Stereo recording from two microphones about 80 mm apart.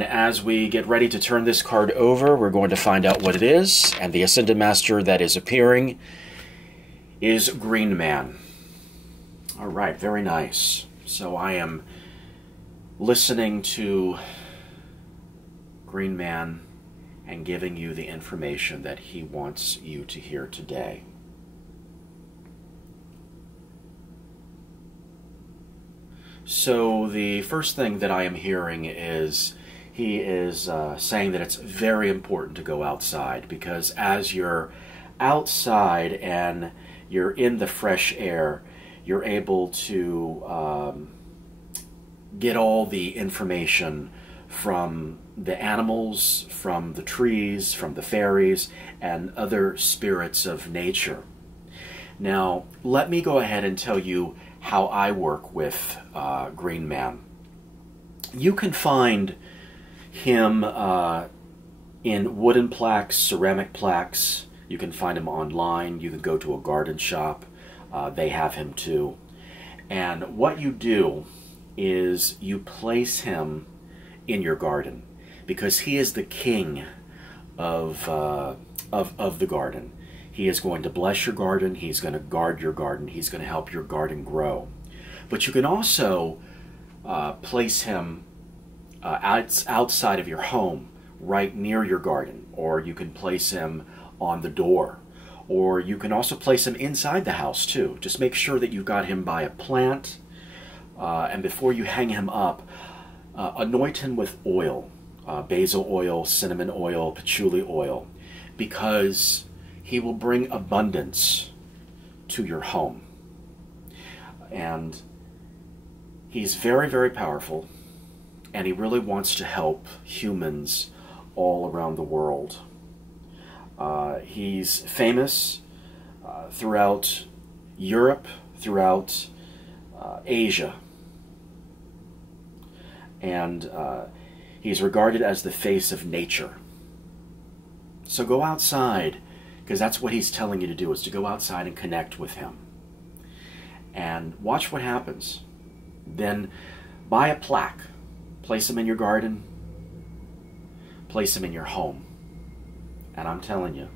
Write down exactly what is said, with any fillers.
As we get ready to turn this card over, we're going to find out what it is, and the Ascended Master that is appearing is Green Man. All right, very nice. So I am listening to Green Man and giving you the information that he wants you to hear today. So the first thing that I am hearing is he is uh, saying that it's very important to go outside, because as you're outside and you're in the fresh air, you're able to um, get all the information from the animals, from the trees, from the fairies, and other spirits of nature. Now, let me go ahead and tell you how I work with uh, Green Man. You can find him uh, in wooden plaques, ceramic plaques. You can find him online. You can go to a garden shop. Uh, they have him too. And what you do is you place him in your garden, because he is the king of, uh, of, of the garden. He is going to bless your garden. He's going to guard your garden. He's going to help your garden grow. But you can also uh, place him uh, out, outside of your home, right near your garden, or you can place him on the door, or you can also place him inside the house too. Just make sure that you've got him by a plant, uh, and before you hang him up, uh, anoint him with oil, uh, basil oil, cinnamon oil, patchouli oil, because he will bring abundance to your home. And he's very, very powerful, and he really wants to help humans all around the world. Uh, he's famous uh, throughout Europe, throughout uh, Asia. And uh, he's regarded as the face of nature. So go outside, because that's what he's telling you to do, is to go outside and connect with him. And watch what happens. Then buy a plaque. Place him in your garden. Place him in your home. And I'm telling you,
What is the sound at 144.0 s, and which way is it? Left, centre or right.
Speech, centre.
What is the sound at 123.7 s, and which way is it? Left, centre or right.
Speech, centre.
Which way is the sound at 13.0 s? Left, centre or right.
Centre.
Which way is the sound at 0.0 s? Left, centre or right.
Centre.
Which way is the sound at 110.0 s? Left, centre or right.
Centre.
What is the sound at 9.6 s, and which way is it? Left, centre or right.
Speech, centre.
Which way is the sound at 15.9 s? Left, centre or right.
Centre.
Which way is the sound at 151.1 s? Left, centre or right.
Centre.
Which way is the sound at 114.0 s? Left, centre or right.
Centre.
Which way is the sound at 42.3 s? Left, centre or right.
Centre.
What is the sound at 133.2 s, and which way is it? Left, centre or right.
Speech, centre.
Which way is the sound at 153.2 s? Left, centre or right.
Centre.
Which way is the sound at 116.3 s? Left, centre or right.
Centre.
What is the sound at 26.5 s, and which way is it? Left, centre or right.
Speech, centre.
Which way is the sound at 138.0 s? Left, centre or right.
Centre.